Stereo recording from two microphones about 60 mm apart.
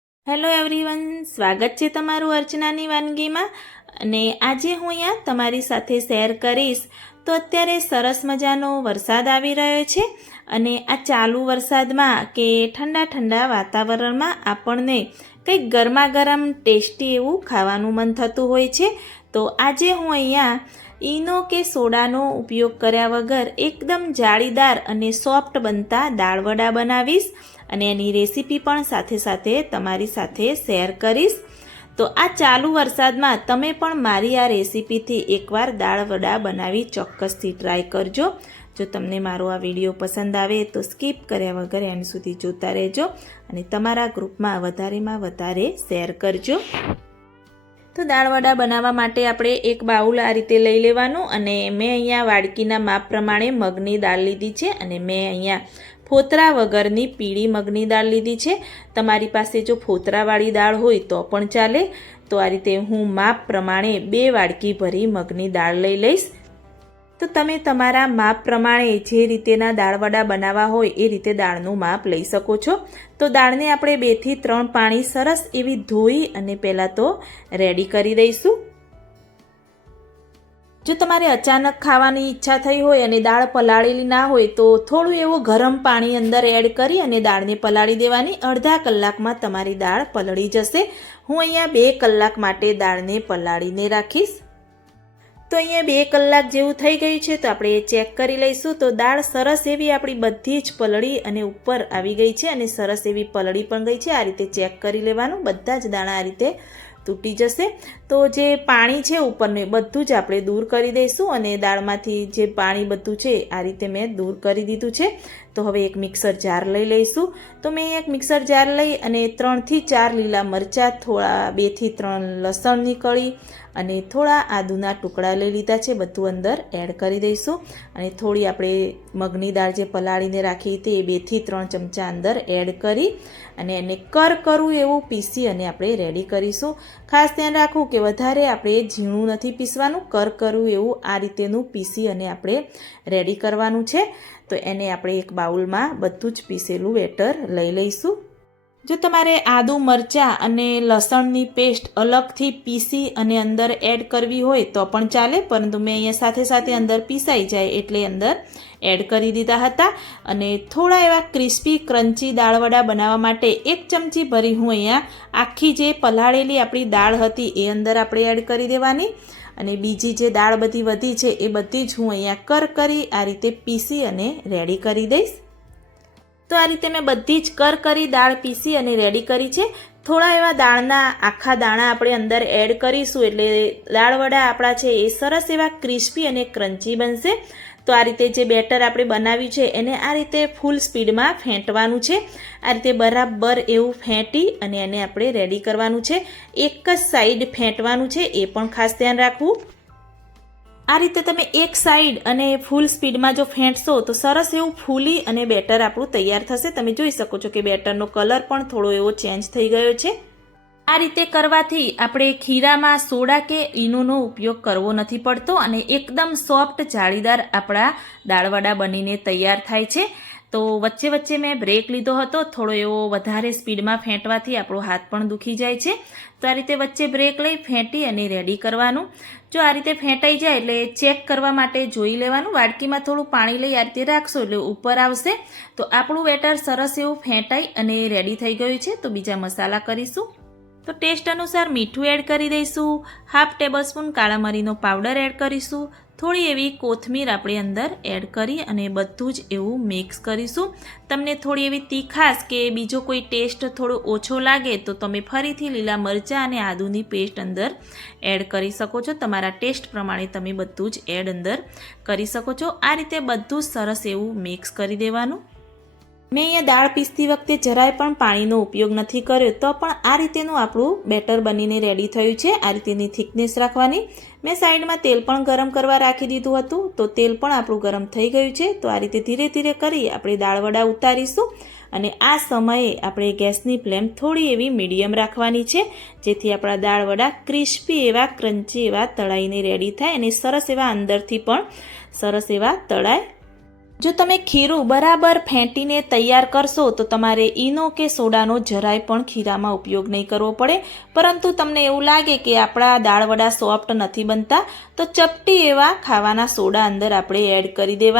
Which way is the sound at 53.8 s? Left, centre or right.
Left.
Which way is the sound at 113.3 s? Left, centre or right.
Left.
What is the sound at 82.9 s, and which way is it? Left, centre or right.
A woman's voice, left.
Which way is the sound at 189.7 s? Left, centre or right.
Left.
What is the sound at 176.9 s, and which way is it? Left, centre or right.
Speech, left.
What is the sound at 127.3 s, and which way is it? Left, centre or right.
A woman's voice, left.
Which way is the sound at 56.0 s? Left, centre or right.
Centre.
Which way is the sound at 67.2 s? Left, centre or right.
Left.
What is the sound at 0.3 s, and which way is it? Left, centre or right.
A woman's voice, left.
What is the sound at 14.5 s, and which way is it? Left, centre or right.
A woman's voice, centre.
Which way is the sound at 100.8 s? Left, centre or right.
Left.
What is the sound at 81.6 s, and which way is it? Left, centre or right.
Speech, left.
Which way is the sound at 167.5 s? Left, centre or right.
Left.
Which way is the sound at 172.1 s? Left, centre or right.
Left.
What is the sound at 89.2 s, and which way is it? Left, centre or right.
A woman's voice, left.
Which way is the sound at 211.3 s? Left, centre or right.
Left.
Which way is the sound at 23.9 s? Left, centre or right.
Left.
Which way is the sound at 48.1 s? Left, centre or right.
Left.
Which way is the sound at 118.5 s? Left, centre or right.
Left.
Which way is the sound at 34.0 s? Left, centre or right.
Left.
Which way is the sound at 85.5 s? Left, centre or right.
Left.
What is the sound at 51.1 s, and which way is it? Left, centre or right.
Speech, centre.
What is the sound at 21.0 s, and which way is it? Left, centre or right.
A woman's voice, left.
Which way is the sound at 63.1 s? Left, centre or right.
Left.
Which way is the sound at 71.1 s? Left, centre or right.
Left.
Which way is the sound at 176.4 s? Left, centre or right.
Left.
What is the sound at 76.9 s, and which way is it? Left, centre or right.
A woman's voice, left.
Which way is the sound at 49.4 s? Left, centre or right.
Centre.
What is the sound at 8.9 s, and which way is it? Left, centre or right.
A woman's voice, left.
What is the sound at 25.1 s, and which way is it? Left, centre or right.
A woman's voice, centre.